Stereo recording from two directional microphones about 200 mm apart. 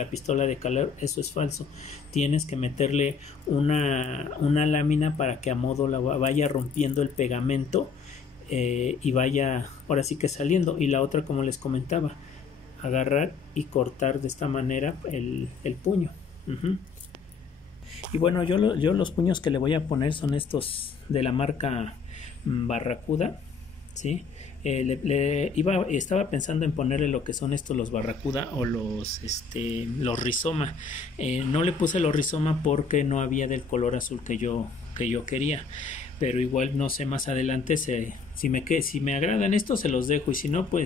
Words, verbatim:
la pistola de calor, eso es falso. Tienes que meterle una, una lámina para que a modo la vaya rompiendo el pegamento eh, y vaya ahora sí que saliendo. Y la otra, como les comentaba, agarrar y cortar de esta manera el, el puño. Uh-huh. Y bueno, yo, lo, yo los puños que le voy a poner son estos de la marca Barracuda, ¿sí? Eh, le, le iba, estaba pensando en ponerle lo que son estos, los Barracuda o los, este, los Rizoma. Eh, no le puse los Rizoma porque no había del color azul que yo, que yo quería. Pero igual no sé, más adelante se, si, me, si me agradan estos se los dejo, y si no, pues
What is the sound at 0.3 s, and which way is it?
Speech, 35° left (ahead or behind).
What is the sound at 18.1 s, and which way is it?
Speech, 25° left (ahead or behind).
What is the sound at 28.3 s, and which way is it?
Speech, 20° left (ahead or behind).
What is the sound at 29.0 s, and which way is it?
Speech, 30° left (ahead or behind).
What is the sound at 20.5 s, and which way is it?
Speech, 25° left (ahead or behind).